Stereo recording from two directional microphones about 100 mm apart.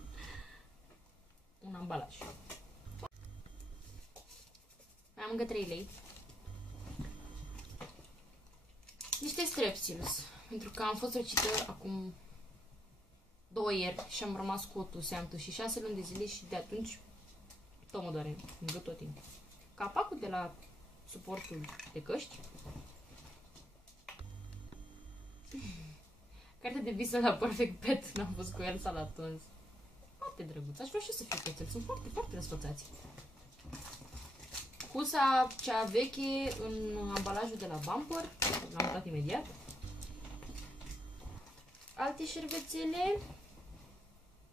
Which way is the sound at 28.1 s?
15° left (ahead or behind).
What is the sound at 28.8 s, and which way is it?
Speech, 5° left (ahead or behind).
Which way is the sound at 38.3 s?
30° left (ahead or behind).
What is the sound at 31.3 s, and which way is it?
Speech, 30° left (ahead or behind).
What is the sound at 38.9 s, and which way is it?
Speech, centre (ahead or behind).